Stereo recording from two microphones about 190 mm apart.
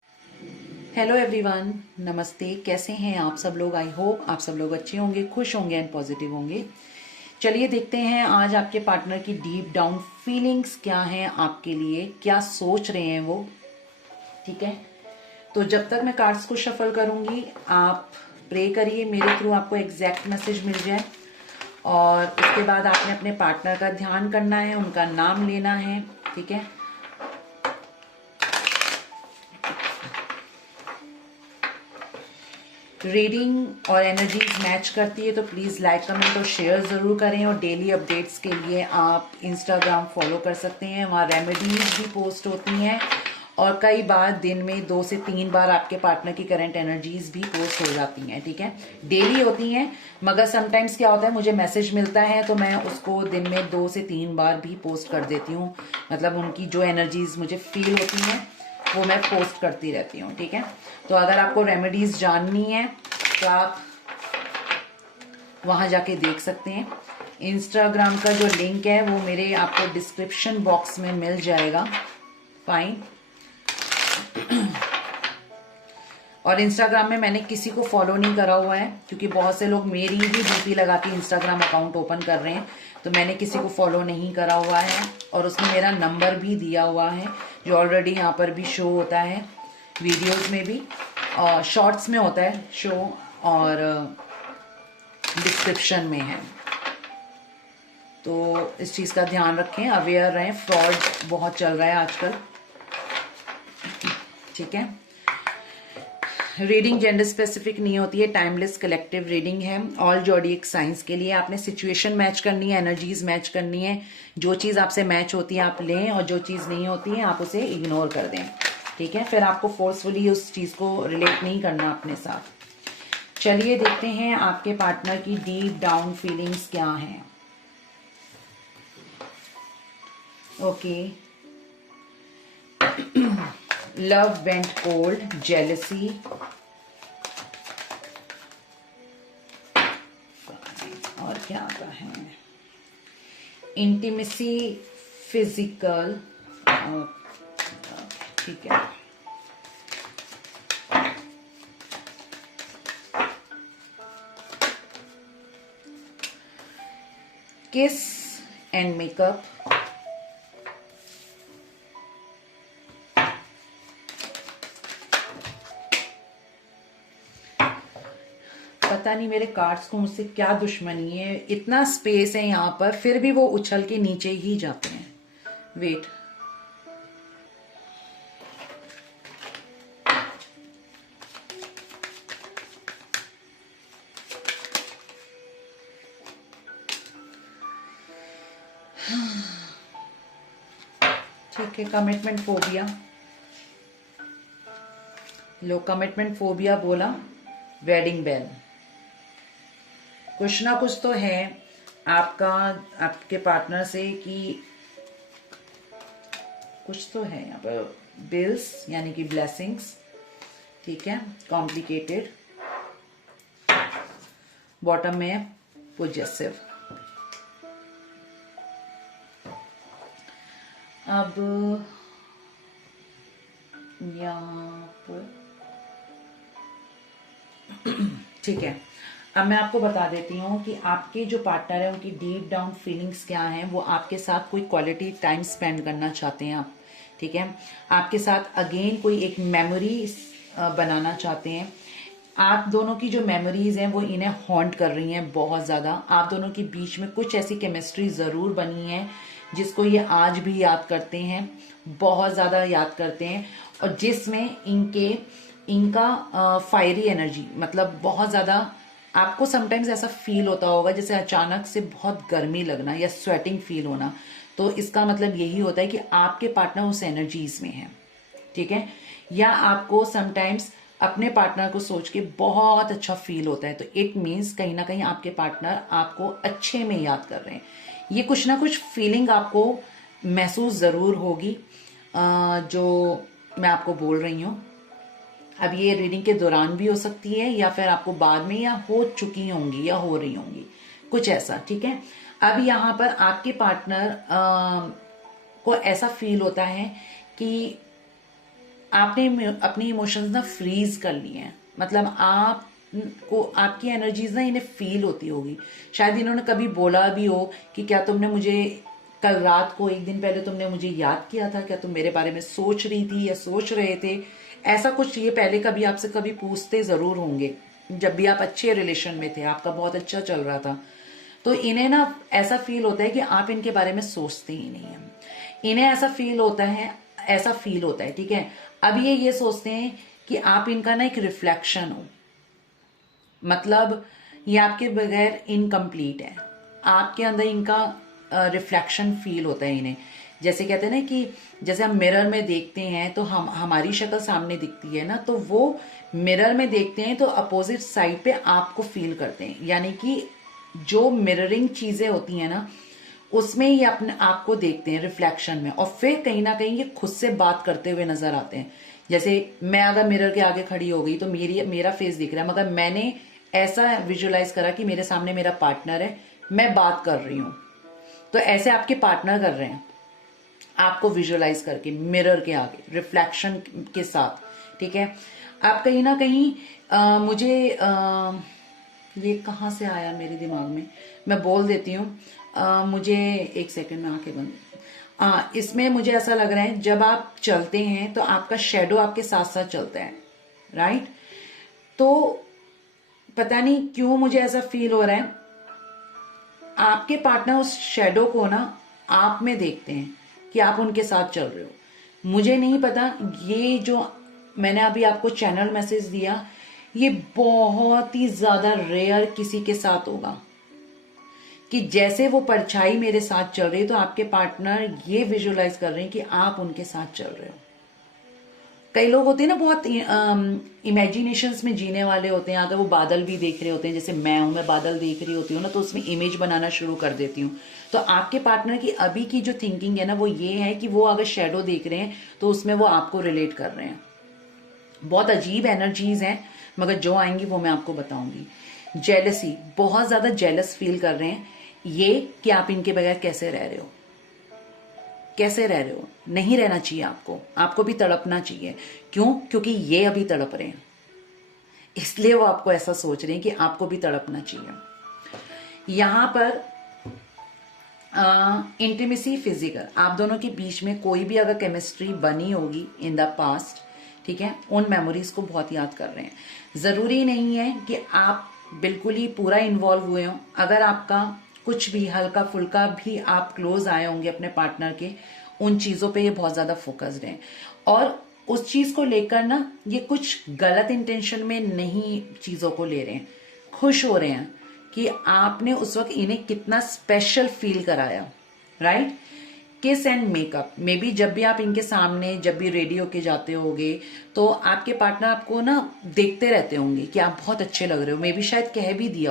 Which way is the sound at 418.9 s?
45° left (ahead or behind).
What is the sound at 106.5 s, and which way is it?
Speech, 50° left (ahead or behind).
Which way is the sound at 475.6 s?
50° left (ahead or behind).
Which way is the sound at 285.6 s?
40° left (ahead or behind).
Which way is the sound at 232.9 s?
40° left (ahead or behind).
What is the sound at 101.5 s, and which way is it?
Speech, 45° left (ahead or behind).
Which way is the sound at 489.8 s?
50° left (ahead or behind).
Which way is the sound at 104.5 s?
50° left (ahead or behind).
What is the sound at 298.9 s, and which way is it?
A woman's voice, 45° left (ahead or behind).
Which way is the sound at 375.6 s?
45° left (ahead or behind).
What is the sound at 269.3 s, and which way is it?
Speech, 40° left (ahead or behind).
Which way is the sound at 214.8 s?
50° left (ahead or behind).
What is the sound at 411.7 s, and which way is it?
A woman's voice, 45° left (ahead or behind).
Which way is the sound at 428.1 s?
40° left (ahead or behind).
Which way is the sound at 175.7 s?
50° left (ahead or behind).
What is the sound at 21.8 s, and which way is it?
Speech, 45° left (ahead or behind).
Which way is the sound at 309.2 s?
45° left (ahead or behind).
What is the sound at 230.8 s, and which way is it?
Speech, 35° left (ahead or behind).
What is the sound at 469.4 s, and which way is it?
Speech, 45° left (ahead or behind).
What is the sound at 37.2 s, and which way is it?
Speech, 45° left (ahead or behind).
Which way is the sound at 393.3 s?
40° left (ahead or behind).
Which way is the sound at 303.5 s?
45° left (ahead or behind).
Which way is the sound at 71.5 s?
45° left (ahead or behind).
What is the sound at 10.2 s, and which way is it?
Speech, 40° left (ahead or behind).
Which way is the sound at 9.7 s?
40° left (ahead or behind).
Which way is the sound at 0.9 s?
45° left (ahead or behind).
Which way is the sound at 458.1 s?
50° left (ahead or behind).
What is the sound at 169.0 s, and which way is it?
Speech, 40° left (ahead or behind).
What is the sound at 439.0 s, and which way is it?
A woman's voice, 45° left (ahead or behind).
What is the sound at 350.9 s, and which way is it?
Speech, 40° left (ahead or behind).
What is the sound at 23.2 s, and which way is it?
Speech, 45° left (ahead or behind).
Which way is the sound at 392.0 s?
40° left (ahead or behind).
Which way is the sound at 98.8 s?
50° left (ahead or behind).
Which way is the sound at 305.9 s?
45° left (ahead or behind).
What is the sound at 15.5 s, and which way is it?
Speech, 50° left (ahead or behind).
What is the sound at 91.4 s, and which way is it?
Speech, 45° left (ahead or behind).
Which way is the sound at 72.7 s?
50° left (ahead or behind).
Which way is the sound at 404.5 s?
40° left (ahead or behind).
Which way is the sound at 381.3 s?
45° left (ahead or behind).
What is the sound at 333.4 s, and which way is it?
Speech, 45° left (ahead or behind).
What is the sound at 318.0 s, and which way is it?
Speech, 50° left (ahead or behind).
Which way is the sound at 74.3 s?
45° left (ahead or behind).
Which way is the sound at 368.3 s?
45° left (ahead or behind).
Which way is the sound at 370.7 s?
40° left (ahead or behind).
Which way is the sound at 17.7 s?
45° left (ahead or behind).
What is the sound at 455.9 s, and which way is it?
Speech, 50° left (ahead or behind).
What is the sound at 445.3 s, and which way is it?
A woman's voice, 50° left (ahead or behind).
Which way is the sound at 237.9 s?
40° left (ahead or behind).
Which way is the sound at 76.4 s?
45° left (ahead or behind).